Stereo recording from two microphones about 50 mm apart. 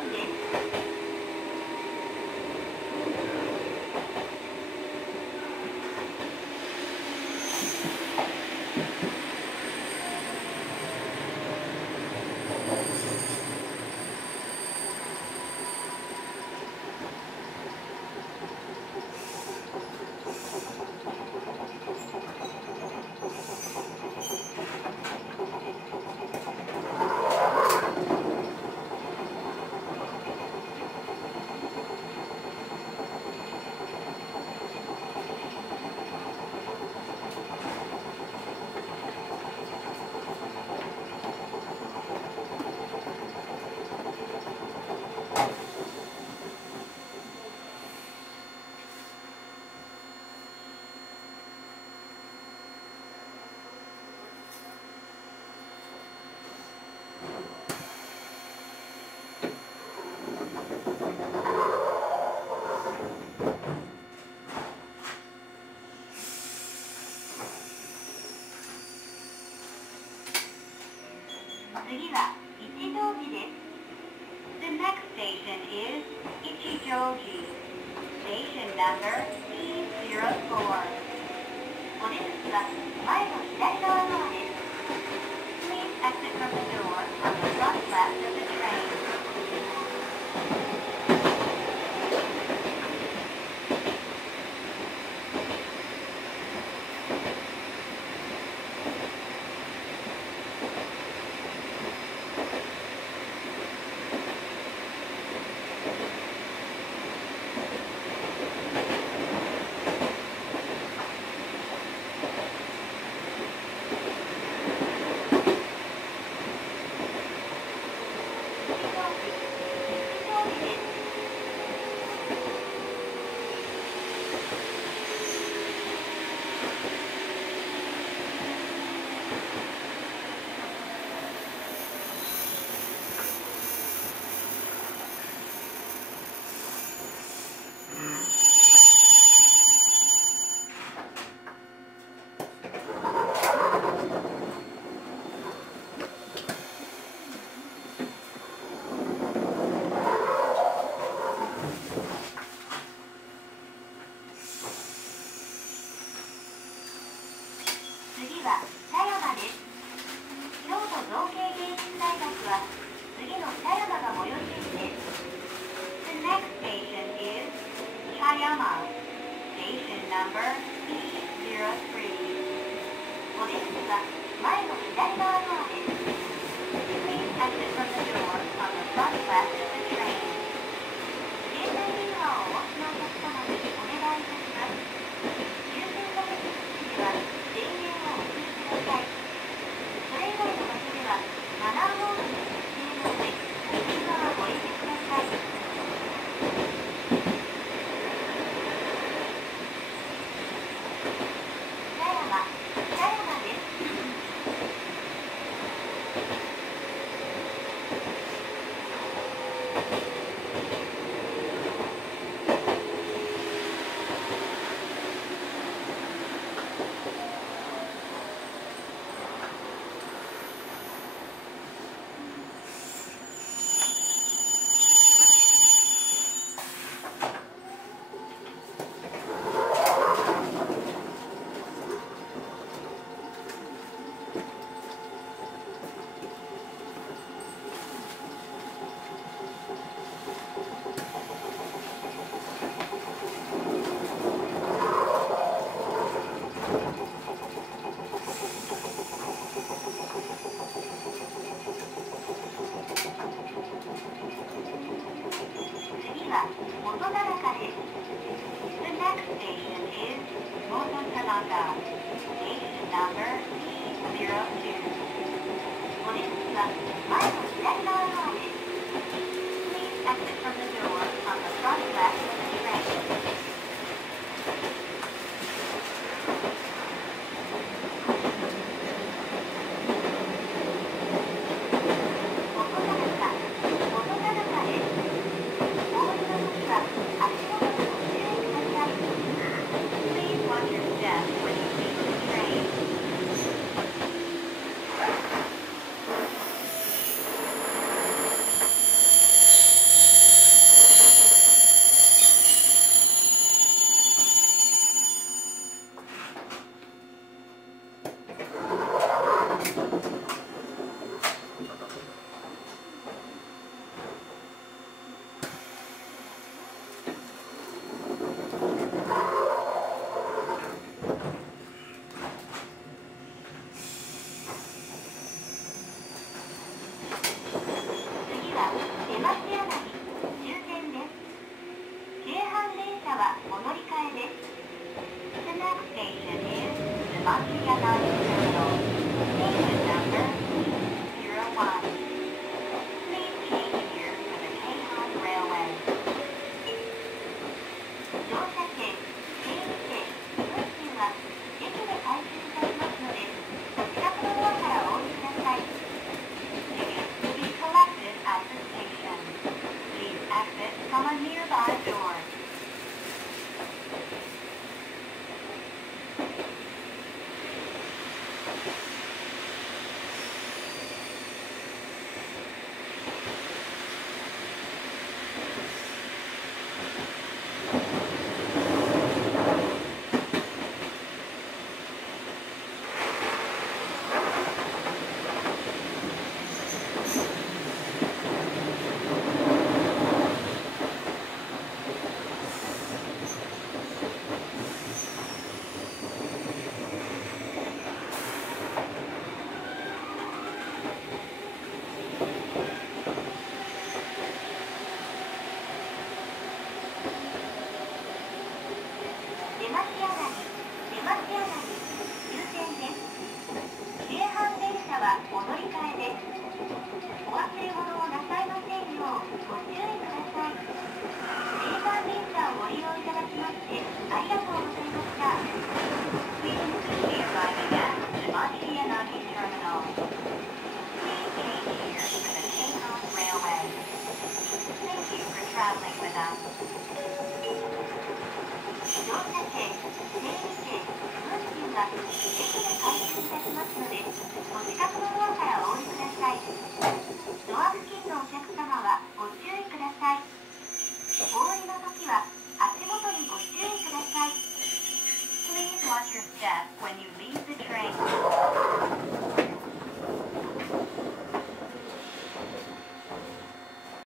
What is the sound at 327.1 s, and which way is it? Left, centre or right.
Train, right.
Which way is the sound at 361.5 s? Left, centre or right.
Centre.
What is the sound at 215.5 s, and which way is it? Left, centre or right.
Train, centre.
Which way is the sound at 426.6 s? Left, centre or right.
Centre.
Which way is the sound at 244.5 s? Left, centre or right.
Centre.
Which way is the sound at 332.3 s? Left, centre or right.
Centre.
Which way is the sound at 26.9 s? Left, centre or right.
Centre.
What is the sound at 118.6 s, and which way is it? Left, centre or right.
Train, centre.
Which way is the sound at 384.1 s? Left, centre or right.
Right.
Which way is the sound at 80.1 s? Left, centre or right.
Centre.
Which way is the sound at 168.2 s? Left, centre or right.
Centre.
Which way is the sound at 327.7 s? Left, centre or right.
Centre.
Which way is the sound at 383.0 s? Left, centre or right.
Centre.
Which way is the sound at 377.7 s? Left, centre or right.
Centre.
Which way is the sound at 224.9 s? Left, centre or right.
Centre.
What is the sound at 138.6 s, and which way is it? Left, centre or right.
Fire alarm, centre.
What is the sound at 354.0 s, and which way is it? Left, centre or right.
Vehicle, centre.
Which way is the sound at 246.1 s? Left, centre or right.
Centre.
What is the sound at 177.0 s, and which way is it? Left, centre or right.
Music, centre.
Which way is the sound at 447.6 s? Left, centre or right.
Centre.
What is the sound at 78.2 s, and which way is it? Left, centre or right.
A child's voice, centre.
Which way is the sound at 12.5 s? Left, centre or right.
Centre.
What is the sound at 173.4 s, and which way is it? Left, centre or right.
A child's voice, centre.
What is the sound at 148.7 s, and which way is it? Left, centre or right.
Vehicle, centre.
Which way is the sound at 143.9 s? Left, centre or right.
Centre.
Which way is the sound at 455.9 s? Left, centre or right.
Centre.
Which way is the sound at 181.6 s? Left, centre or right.
Centre.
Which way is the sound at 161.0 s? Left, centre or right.
Centre.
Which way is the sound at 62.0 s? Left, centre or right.
Centre.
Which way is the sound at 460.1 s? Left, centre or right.
Centre.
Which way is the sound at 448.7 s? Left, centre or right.
Centre.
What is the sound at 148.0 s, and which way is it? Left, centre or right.
Train, centre.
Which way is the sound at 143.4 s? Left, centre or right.
Centre.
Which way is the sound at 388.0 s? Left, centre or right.
Centre.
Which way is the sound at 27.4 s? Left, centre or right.
Centre.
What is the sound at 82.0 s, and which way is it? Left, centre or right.
A child's voice, centre.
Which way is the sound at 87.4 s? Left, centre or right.
Centre.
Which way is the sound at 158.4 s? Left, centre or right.
Centre.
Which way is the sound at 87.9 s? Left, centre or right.
Centre.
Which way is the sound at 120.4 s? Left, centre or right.
Centre.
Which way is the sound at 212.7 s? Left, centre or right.
Centre.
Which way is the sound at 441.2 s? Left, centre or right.
Centre.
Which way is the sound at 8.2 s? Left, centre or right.
Centre.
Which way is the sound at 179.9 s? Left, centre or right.
Centre.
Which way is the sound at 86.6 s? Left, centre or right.
Centre.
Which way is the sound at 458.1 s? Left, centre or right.
Right.